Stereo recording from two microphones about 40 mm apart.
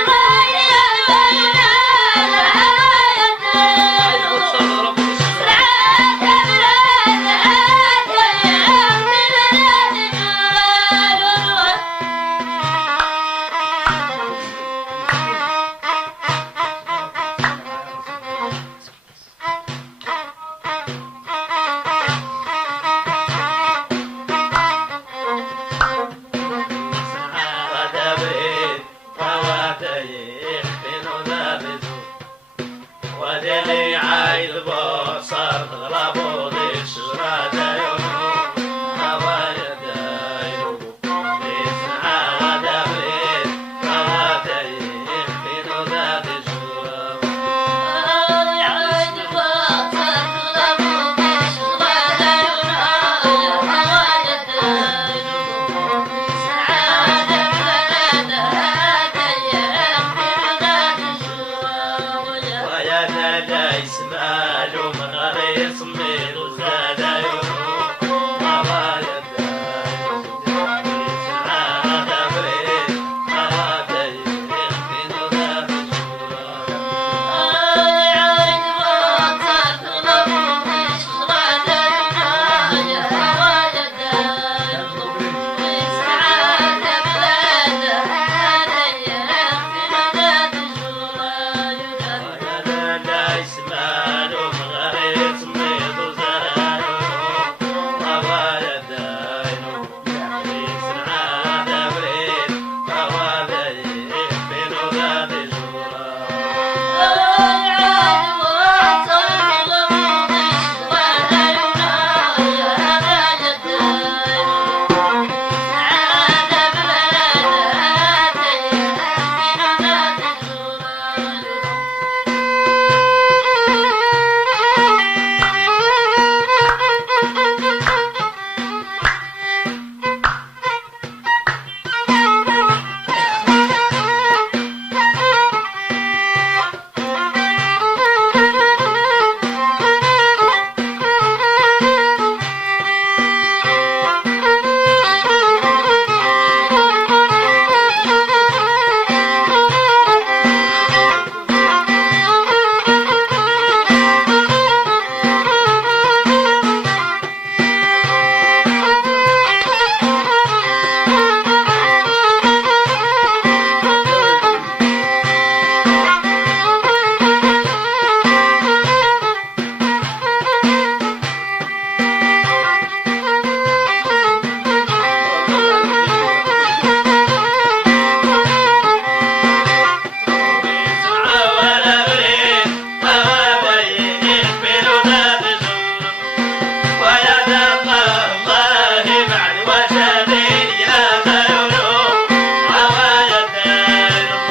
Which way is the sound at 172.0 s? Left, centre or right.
Right.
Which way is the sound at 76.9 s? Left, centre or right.
Right.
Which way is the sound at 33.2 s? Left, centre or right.
Right.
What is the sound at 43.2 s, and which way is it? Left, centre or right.
Music, right.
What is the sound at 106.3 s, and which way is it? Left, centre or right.
Music, right.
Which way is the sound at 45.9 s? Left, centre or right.
Right.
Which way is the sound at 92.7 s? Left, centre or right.
Right.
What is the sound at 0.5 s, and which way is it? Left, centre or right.
Music, centre.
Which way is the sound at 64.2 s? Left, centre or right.
Right.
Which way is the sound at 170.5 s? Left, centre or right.
Right.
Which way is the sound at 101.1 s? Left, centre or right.
Right.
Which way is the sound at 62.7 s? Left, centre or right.
Right.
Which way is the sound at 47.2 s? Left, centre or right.
Right.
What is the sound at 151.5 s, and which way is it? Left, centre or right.
Music, right.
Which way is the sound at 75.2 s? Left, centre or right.
Right.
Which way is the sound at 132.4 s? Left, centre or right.
Right.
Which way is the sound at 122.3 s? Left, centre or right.
Right.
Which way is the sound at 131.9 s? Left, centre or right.
Right.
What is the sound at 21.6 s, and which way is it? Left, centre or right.
Music, right.